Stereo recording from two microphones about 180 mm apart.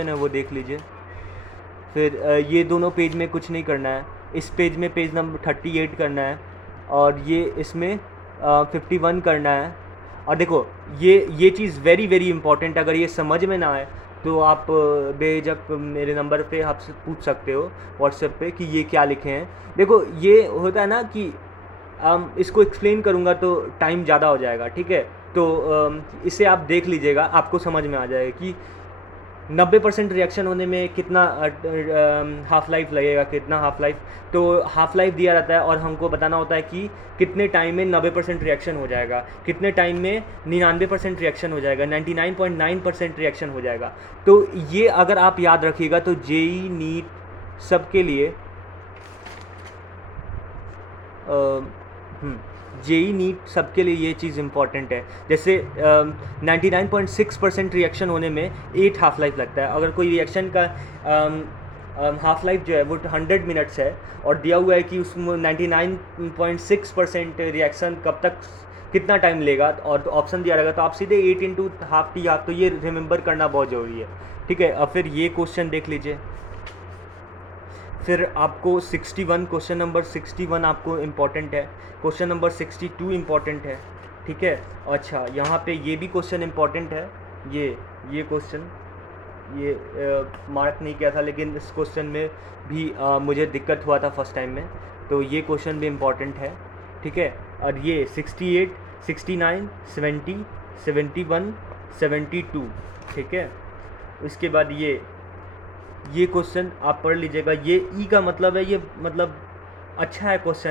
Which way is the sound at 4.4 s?
80° right.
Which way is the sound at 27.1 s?
30° right (ahead or behind).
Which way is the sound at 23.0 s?
35° right (ahead or behind).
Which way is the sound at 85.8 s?
80° right.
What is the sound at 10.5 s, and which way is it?
A man's voice, 90° right.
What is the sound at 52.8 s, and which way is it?
Speech, 70° right (ahead or behind).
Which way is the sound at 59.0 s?
35° right (ahead or behind).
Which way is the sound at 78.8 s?
90° right.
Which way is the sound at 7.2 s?
65° right (ahead or behind).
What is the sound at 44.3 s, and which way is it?
Speech, 75° right (ahead or behind).